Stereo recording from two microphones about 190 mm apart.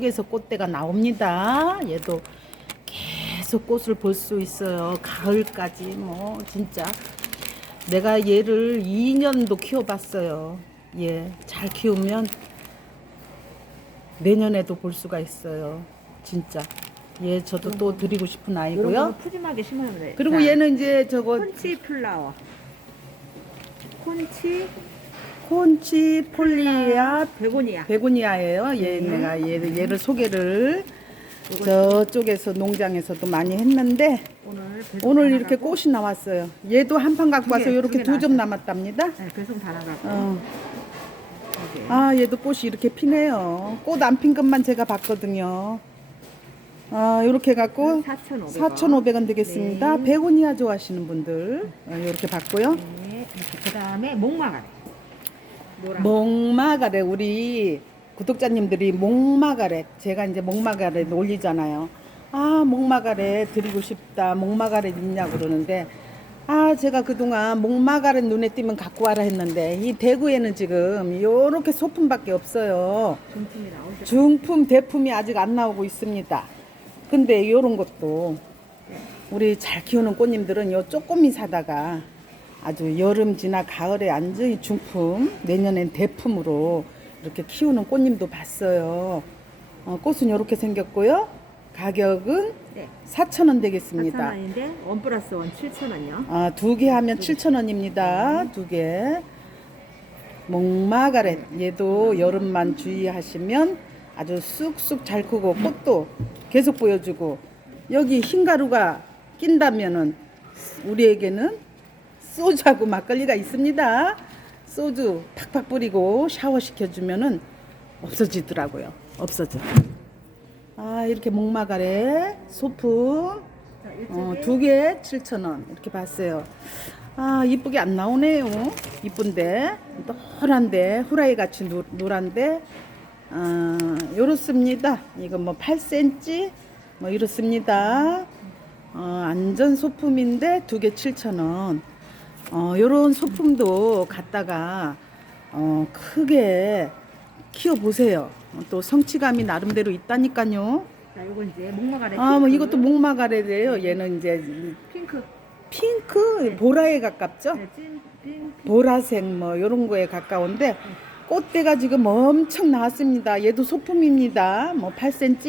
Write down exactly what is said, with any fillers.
계속 꽃대가 나옵니다. 얘도 계속 꽃을 볼 수 있어요. 가을까지. 뭐 진짜 내가 얘를 이 년도 키워봤어요. 예, 잘 키우면 내년에도 볼 수가 있어요. 진짜. 예, 저도 음. 또 드리고 싶은 아이고요. 푸짐하게 심어야 돼. 그리고 자, 얘는 이제 저거 콘치 플라워. 콘치 콘치 폴리아 베고니아. 베고니아예요. 얘가 음. 얘를, 얘를 소개를 저쪽에서 농장에서도 많이 했는데 오늘, 오늘 이렇게 나가고. 꽃이 나왔어요. 얘도 한 판 갖고 와서 이렇게 두 점 남았답니다. 네, 배송 다 나가고. 어. 아, 얘도 꽃이 이렇게 피네요. 꽃 안 핀 것만 제가 봤거든요. 아, 이렇게 갖고 사천오백 원 되겠습니다. 네. 베고니아 좋아하시는 분들 이렇게 봤고요. 네. 그 다음에 목마가래. 목마가래. 우리 구독자님들이 목마가래, 제가 이제 목마가래 올리잖아요. 아, 목마가래 드리고 싶다, 목마가래 있냐고 그러는데, 아, 제가 그동안 목마가래 눈에 띄면 갖고 와라 했는데 이 대구에는 지금 요렇게 소품밖에 없어요. 중품이 나오죠. 중품, 대품이 아직 안 나오고 있습니다. 근데 요런 것도 우리 잘 키우는 꽃님들은 요 조금이 사다가 아주 여름 지나 가을에 앉은 중품, 내년엔 대품으로 이렇게 키우는 꽃님도 봤어요. 어, 꽃은 이렇게 생겼고요. 가격은 네. 사천 원 되겠습니다. 사천 원인데 원 플러스 원 칠천 원이요. 아, 두 개 하면 칠천 원입니다. 두 개. 목마가렛. 얘도 여름만 주의하시면 아주 쑥쑥 잘 크고 꽃도 계속 보여주고, 여기 흰가루가 낀다면은 우리에게는 소주하고 막걸리가 있습니다. 소주 팍팍 뿌리고 샤워 시켜주면은 없어지더라고요. 없어져. 아, 이렇게 목마가래 소품 어, 두 개 칠천 원 이렇게 봤어요. 아, 이쁘게 안 나오네요. 이쁜데 노란데 후라이 같이 노, 노란데 아, 요렇습니다. 이거 뭐 팔 센티미터 뭐 이렇습니다. 어, 안전 소품인데 두 개 칠천 원. 어, 요런 소품도 갖다가 어, 크게 키워 보세요. 또 성취감이 나름대로 있다니까요. 자, 요건 이제 목마가래. 아, 뭐 이것도 목마가래래요. 얘는 이제 핑크. 핑크, 네. 보라에 가깝죠? 네, 찐, 찐, 보라색 뭐 요런 거에 가까운데 네. 꽃대가 지금 엄청 나왔습니다. 얘도 소품입니다. 뭐 팔 센티미터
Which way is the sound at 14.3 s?
5° right (ahead or behind).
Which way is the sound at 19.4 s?
35° right (ahead or behind).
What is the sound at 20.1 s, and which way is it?
A woman's voice, 5° right (ahead or behind).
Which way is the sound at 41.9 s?
10° right (ahead or behind).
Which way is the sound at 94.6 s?
45° right (ahead or behind).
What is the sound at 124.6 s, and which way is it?
A woman's voice, 5° right (ahead or behind).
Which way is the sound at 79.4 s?
5° right (ahead or behind).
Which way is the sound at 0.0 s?
5° right (ahead or behind).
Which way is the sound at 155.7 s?
10° right (ahead or behind).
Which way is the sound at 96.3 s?
5° right (ahead or behind).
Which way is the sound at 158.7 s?
10° right (ahead or behind).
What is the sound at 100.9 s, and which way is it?
Speech, 5° right (ahead or behind).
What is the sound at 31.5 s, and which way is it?
Speech, 20° right (ahead or behind).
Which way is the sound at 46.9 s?
10° right (ahead or behind).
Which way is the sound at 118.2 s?
Centre (ahead or behind).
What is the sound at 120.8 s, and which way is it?
A woman's voice, 5° right (ahead or behind).